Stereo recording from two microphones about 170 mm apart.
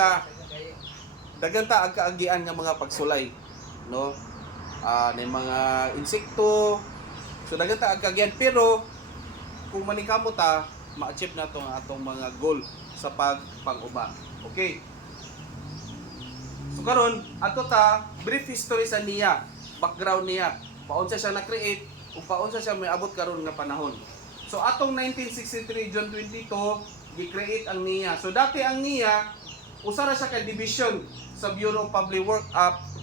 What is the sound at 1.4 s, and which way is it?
A man's voice, 15° left (ahead or behind).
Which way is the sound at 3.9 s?
20° left (ahead or behind).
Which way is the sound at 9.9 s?
15° left (ahead or behind).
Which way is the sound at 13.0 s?
15° left (ahead or behind).